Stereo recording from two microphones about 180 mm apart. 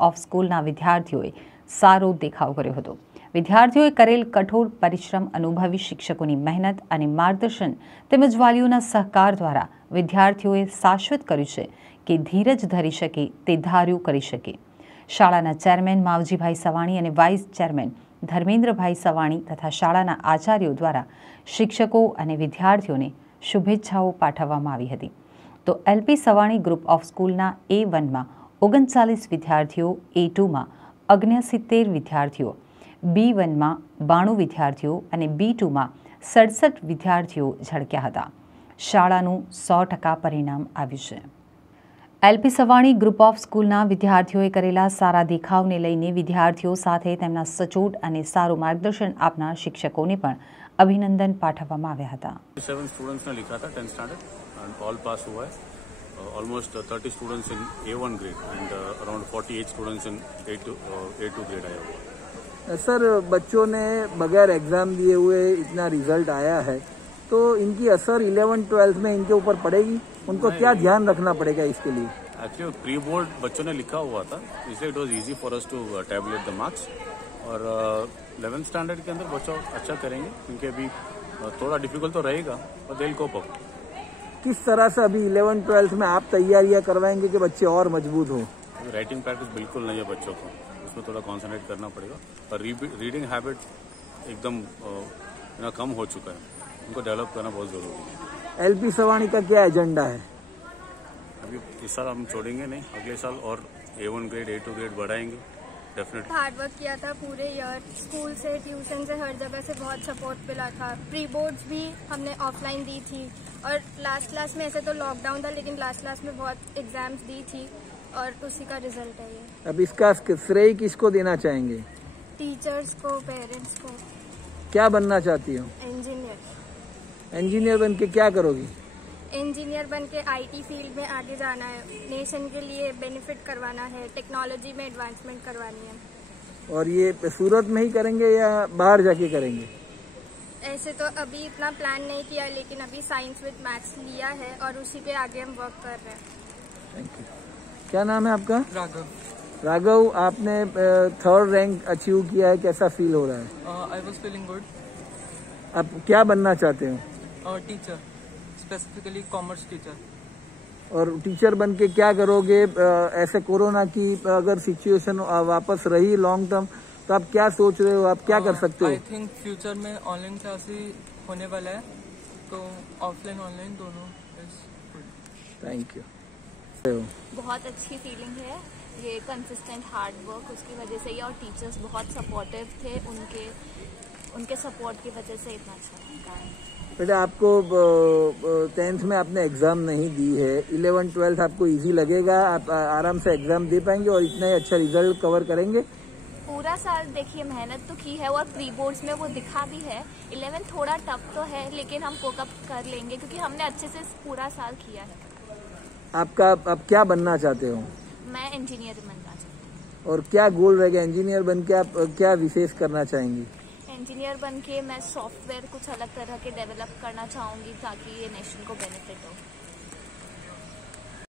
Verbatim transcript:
Of સ્કૂલના વિદ્યાર્થીઓએ સારો દેખાવ કર્યો હતો. વિદ્યાર્થીઓએ કરેલ કઠોર પરિશ્રમ, અનુભવી શિક્ષકોની મહેનત અને માર્ગદર્શન તેમજ વાલીઓના સહકાર દ્વારા વિદ્યાર્થીઓએ શાશ્વત કર્યું છે કે ધીરજ ધરી શકે તે ધાર્યું કરી શકે. શાળાના ચેરમેન માવજીભાઈ સવાણી અને વાઇસ ચેરમેન ધર્મેન્દ્રભાઈ સવાણી તથા શાળાના આચાર્યો દ્વારા શિક્ષકો અને વિદ્યાર્થીઓને શુભેચ્છાઓ પાઠવવામાં આવી હતી. તો એલપી સવાણી ગ્રુપ ઓફ સ્કૂલના એ વનમાં ઓગણચાલીસ વિદ્યાર્થીઓ, એ ટુમાં ઓગણસિત્તેર વિદ્યાર્થીઓ, બી વનમાં બાણું વિદ્યાર્થીઓ અને બી ટુમાં સડસઠ વિદ્યાર્થીઓ ઝળક્યા હતા. શાળાનું સો ટકા પરિણામ આવ્યું છે. એલપી સવાણી ગ્રુપ ઓફ સ્કૂલના વિદ્યાર્થીઓએ કરેલા સારા દેખાવને લઈને વિદ્યાર્થીઓ સાથે તેમના સચોટ અને સારું માર્ગદર્શન આપનાર શિક્ષકોને પણ अभिनंदन पाठवવામાં આવ્યા હતા. सेवन स्टूडेंट्स ने लिखा था tenth standard and all pass हुआ है. Almost thirty students in A one grade and around forty eight students in A to A to grade आया हुआ है. सर, बच्चों ने बगैर एग्जाम दिए हुए इतना रिजल्ट आया है, तो इनकी असर इलेवन ट्वेल्थ में इनके ऊपर पड़ेगी? उनको क्या ध्यान रखना पड़ेगा इसके लिए? एक्चुअली प्री बोर्ड बच्चों ने लिखा हुआ था, इसलिए it was easy for us to tablet the marks. और इलेवेंथ स्टैंडर्ड के अंदर बच्चों अच्छा करेंगे क्योंकि अभी थोड़ा डिफिकल्ट तो रहेगा और दे विल कोप अप. किस तरह से अभी इलेवेंथ ट्वेल्थ में आप तैयारियां करवाएंगे कि बच्चे और मजबूत हों? राइटिंग प्रैक्टिस बिल्कुल नहीं है बच्चों को, उसमें थोड़ा कॉन्सेंट्रेट करना पड़ेगा. और रीडिंग हैबिट एकदम कम हो चुका है, उनको डेवलप करना बहुत जरूरी है. एलपी सवाणी का क्या एजेंडा है? अभी इस साल हम छोड़ेंगे नहीं, अगले साल और ए one grade A to grade बढ़ाएंगे. हार्ड वर्क किया था पूरे ईयर, स्कूल से, ट्यूशन से, हर जगह से बहुत सपोर्ट मिला था. प्री बोर्ड्स भी हमने ऑफलाइन दी थी और लास्ट क्लास में, ऐसे तो लॉकडाउन था लेकिन लास्ट क्लास में बहुत एग्जाम्स दी थी और उसी का रिजल्ट है ये. अब इसका श्रेय किसको देना चाहेंगे? टीचर्स को, पेरेंट्स को. क्या बनना चाहती हो? इंजीनियर. इंजीनियर बन के क्या करोगी? इंजीनियर बन के आईटी फील्ड में आगे जाना है, नेशन के लिए बेनिफिट करवाना है, टेक्नोलॉजी में एडवांसमेंट करवानी है. और ये सूरत में ही करेंगे या बाहर जाके करेंगे? ऐसे तो अभी इतना प्लान नहीं किया, लेकिन अभी साइंस विद मैथ्स लिया है और उसी पे आगे हम वर्क कर रहे हैं. Thank you. क्या नाम है आपका? राघव. राघव, आपने थर्ड रैंक अचीव किया है, कैसा फील हो रहा है? I was feeling good. आप क्या बनना चाहते हो? Teacher, specifically commerce teacher. और टीचर बन के क्या करोगे? ऐसे कोरोना की अगर सिचुएशन वापस रही लॉन्ग टर्म, तो आप क्या सोच रहे हो, आप क्या uh, कर सकते हो? आई थिंक फ्यूचर में ऑनलाइन क्लास ही होने वाला है, तो ऑफलाइन ऑनलाइन दोनों इज गुड. Thank you. बहुत अच्छी फीलिंग है ये, कंसिस्टेंट हार्ड वर्क उसकी वजह से ही, और टीचर्स बहुत सपोर्टिव थे, उनके उनके सपोर्ट की वजह से इतना अच्छा है. बेटा, आपको टेंथ में आपने एग्जाम नहीं दी है, इलेवन ट्वेल्थ आपको इजी लगेगा, आप आराम से एग्जाम दे पाएंगे और इतना ही अच्छा रिजल्ट कवर करेंगे? पूरा साल देखिए मेहनत तो की है और प्री बोर्ड्स में वो दिखा भी है. इलेवन थोड़ा टफ तो है, लेकिन हम कोप अप कर लेंगे क्योंकि हमने अच्छे से पूरा साल किया है. आपका आप क्या बनना चाहते हो? मैं इंजीनियर बनना चाहती हूँ. और क्या गोल रहेगा इंजीनियर बन के, आप क्या विशेष करना चाहेंगी? इंजीनियर बन के मैं सॉफ्टवेयर कुछ अलग तरह के डेवलप करना चाहूँगी ताकि ये नेशन को बेनिफिट हो.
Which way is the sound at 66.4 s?
15° right (ahead or behind).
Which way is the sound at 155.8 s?
10° right (ahead or behind).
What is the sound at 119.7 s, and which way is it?
Speech, 5° right (ahead or behind).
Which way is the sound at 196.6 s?
10° right (ahead or behind).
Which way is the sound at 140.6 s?
5° right (ahead or behind).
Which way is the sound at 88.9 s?
5° right (ahead or behind).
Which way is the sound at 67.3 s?
15° right (ahead or behind).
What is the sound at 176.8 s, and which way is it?
Speech, centre (ahead or behind).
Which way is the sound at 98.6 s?
15° right (ahead or behind).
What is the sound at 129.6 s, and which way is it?
Speech, 10° right (ahead or behind).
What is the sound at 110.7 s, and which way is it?
A woman's voice, 10° right (ahead or behind).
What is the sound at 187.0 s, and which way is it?
Speech, 15° right (ahead or behind).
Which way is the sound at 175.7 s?
10° right (ahead or behind).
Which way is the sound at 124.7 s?
5° right (ahead or behind).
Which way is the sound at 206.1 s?
15° right (ahead or behind).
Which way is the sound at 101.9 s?
10° right (ahead or behind).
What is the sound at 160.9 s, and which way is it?
Speech, 15° right (ahead or behind).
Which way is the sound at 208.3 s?
5° right (ahead or behind).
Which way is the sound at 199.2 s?
10° right (ahead or behind).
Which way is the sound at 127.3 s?
5° right (ahead or behind).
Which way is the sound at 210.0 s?
20° right (ahead or behind).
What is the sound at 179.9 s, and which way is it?
A woman's voice, 5° right (ahead or behind).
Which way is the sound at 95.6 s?
5° right (ahead or behind).